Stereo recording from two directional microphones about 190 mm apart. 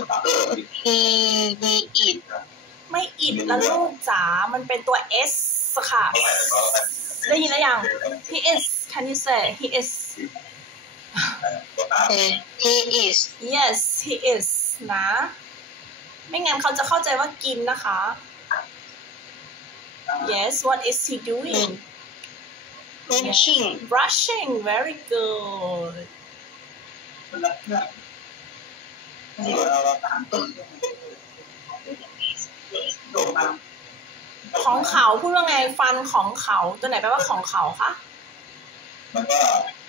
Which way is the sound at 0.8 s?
30° left (ahead or behind).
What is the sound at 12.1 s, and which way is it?
Speech, 25° left (ahead or behind).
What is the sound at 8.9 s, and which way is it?
A woman's voice, 5° right (ahead or behind).